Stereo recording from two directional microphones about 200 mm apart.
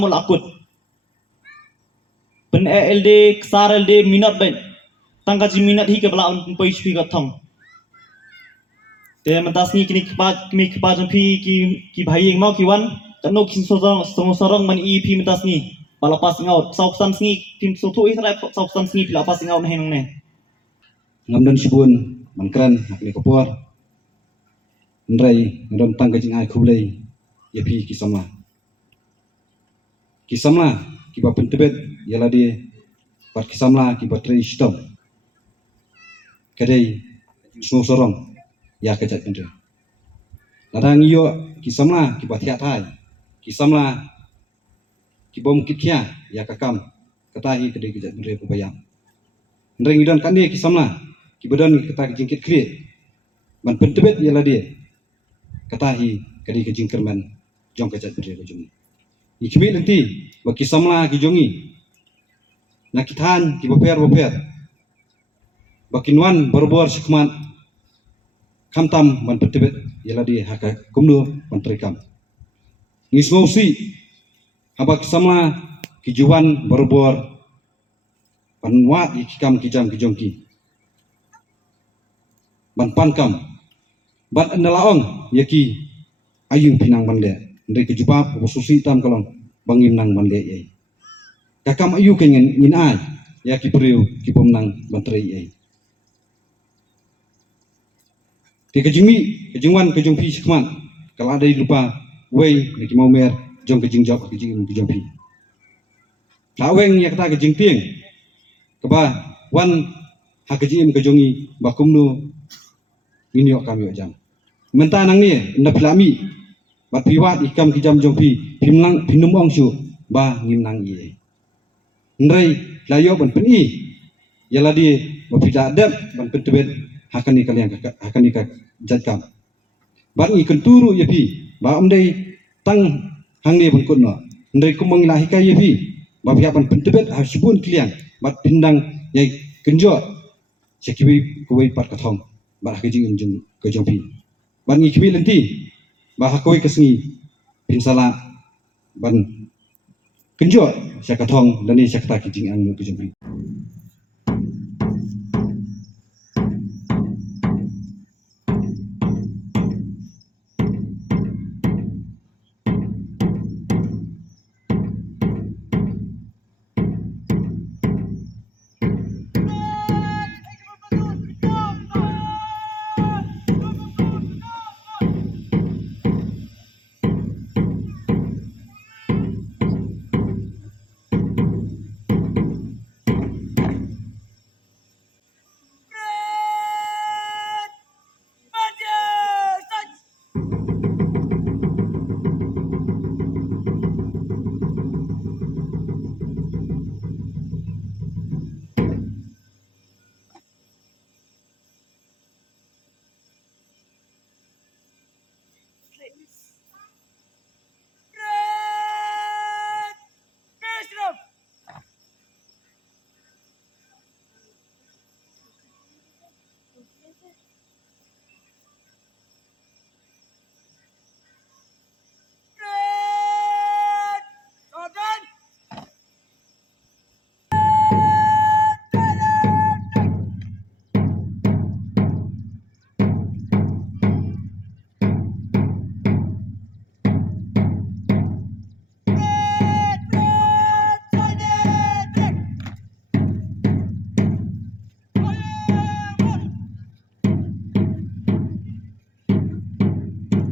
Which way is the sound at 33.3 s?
30° left (ahead or behind).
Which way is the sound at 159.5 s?
30° right (ahead or behind).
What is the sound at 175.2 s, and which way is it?
Music, 25° left (ahead or behind).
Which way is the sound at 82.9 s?
30° left (ahead or behind).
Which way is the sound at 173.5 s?
45° right (ahead or behind).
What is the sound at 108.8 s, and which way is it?
Speech, 35° left (ahead or behind).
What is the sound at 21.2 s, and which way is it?
Speech, 25° left (ahead or behind).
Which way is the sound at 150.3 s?
35° left (ahead or behind).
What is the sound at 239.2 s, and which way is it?
Music, 20° right (ahead or behind).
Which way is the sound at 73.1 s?
30° left (ahead or behind).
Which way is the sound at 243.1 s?
45° right (ahead or behind).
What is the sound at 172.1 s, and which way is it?
Music, 10° right (ahead or behind).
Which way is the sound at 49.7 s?
30° left (ahead or behind).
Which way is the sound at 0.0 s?
25° left (ahead or behind).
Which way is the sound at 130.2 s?
30° left (ahead or behind).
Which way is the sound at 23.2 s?
30° left (ahead or behind).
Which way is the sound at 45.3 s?
30° left (ahead or behind).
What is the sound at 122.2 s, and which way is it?
A man's voice, 30° left (ahead or behind).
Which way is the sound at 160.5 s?
35° right (ahead or behind).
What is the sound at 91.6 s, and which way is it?
A man's voice, 35° left (ahead or behind).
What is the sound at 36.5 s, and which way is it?
Speech, 30° left (ahead or behind).